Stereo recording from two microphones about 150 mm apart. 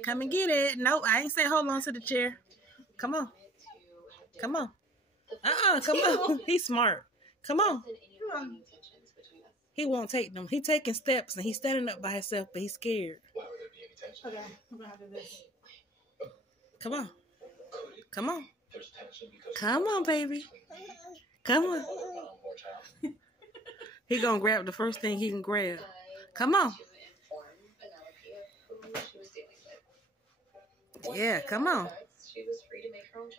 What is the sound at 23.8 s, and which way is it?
Speech, 30° left (ahead or behind).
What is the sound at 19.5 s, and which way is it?
Speech, 25° left (ahead or behind).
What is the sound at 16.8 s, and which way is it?
Speech, 40° left (ahead or behind).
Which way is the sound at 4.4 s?
30° left (ahead or behind).